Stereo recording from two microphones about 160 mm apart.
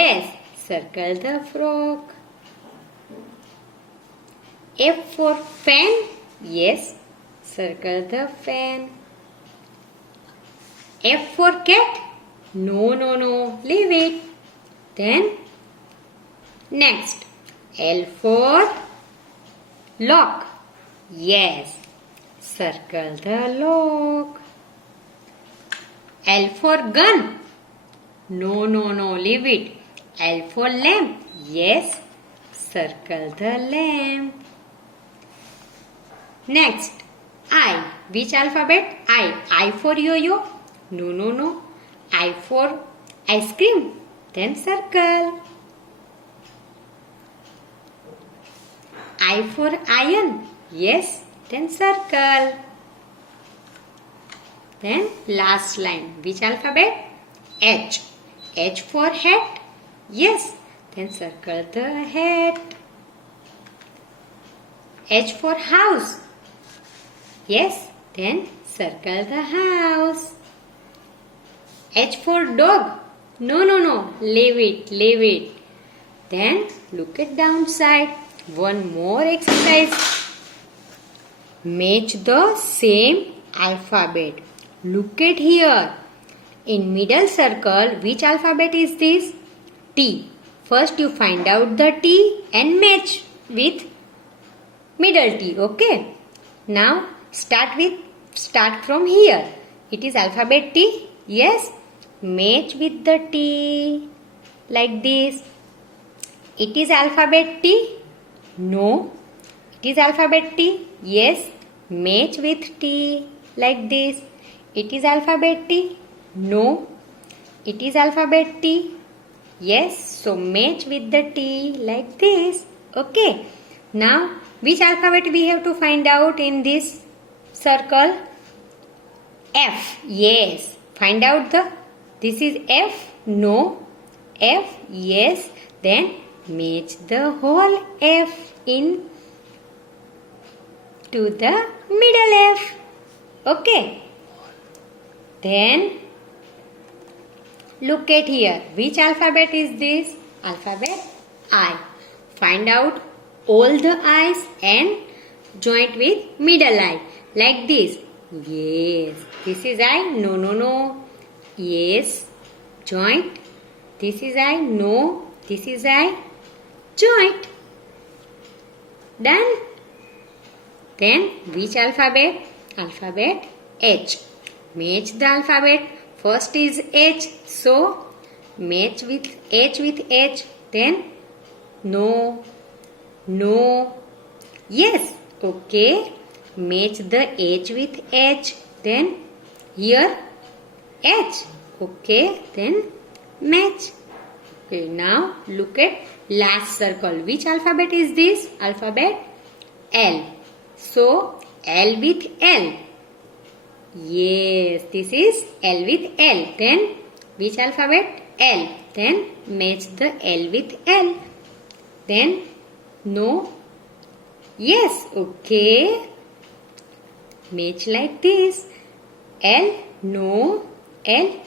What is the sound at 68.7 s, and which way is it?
A woman's voice, 80° right.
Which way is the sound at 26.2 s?
80° right.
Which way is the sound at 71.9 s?
75° right (ahead or behind).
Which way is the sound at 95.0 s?
65° right (ahead or behind).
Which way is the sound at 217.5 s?
70° right (ahead or behind).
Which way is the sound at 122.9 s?
55° right (ahead or behind).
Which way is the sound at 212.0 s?
60° right (ahead or behind).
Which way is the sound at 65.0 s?
70° right (ahead or behind).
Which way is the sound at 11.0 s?
70° right (ahead or behind).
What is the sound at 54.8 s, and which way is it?
A woman's voice, 85° right.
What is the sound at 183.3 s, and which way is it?
A woman's voice, 70° right (ahead or behind).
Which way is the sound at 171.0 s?
80° right.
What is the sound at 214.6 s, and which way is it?
A woman's voice, 65° right (ahead or behind).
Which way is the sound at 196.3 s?
70° right (ahead or behind).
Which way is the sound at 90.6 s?
65° right (ahead or behind).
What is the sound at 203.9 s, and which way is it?
A woman's voice, 80° right.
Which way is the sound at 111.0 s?
60° right (ahead or behind).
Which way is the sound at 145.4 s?
55° right (ahead or behind).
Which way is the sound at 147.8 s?
60° right (ahead or behind).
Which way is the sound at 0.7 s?
65° right (ahead or behind).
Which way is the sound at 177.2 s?
85° right.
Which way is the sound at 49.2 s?
75° right (ahead or behind).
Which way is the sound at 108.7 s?
55° right (ahead or behind).